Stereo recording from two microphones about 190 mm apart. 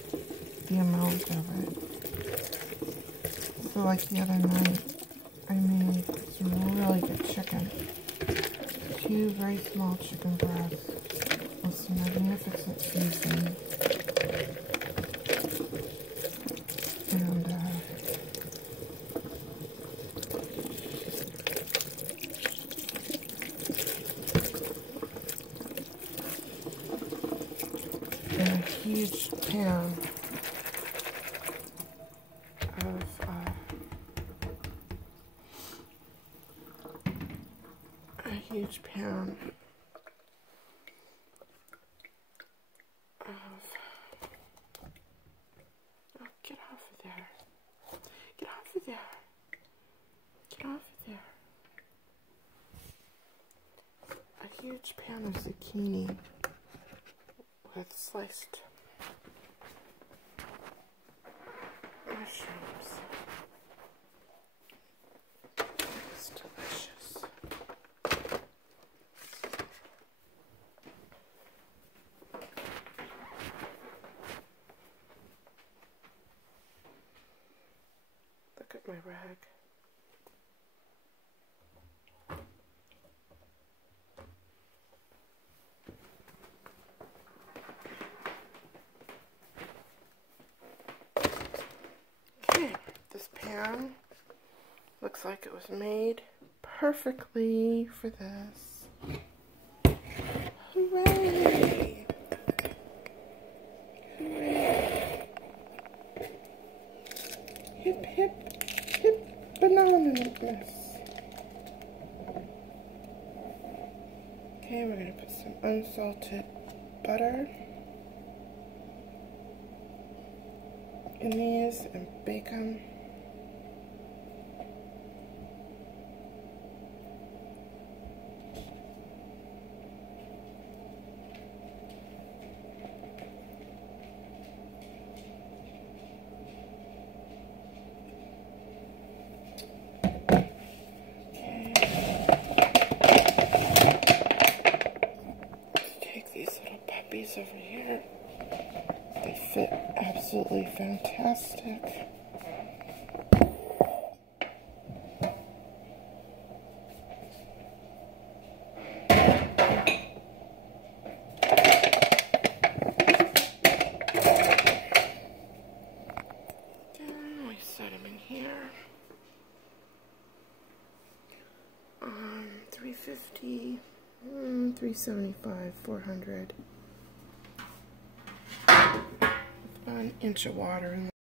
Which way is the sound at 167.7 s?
25° right (ahead or behind).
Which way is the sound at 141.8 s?
35° left (ahead or behind).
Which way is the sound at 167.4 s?
5° right (ahead or behind).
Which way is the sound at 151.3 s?
35° left (ahead or behind).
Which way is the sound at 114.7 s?
60° left (ahead or behind).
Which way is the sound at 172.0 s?
15° left (ahead or behind).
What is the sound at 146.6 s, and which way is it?
Whispering, 40° left (ahead or behind).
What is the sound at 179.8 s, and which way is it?
Speech, 40° right (ahead or behind).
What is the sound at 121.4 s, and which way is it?
A woman's voice, 65° left (ahead or behind).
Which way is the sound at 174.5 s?
15° left (ahead or behind).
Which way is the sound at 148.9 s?
35° left (ahead or behind).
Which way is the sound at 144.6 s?
55° left (ahead or behind).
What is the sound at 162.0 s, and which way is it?
Music, 35° left (ahead or behind).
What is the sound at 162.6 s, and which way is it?
Crushing, 55° left (ahead or behind).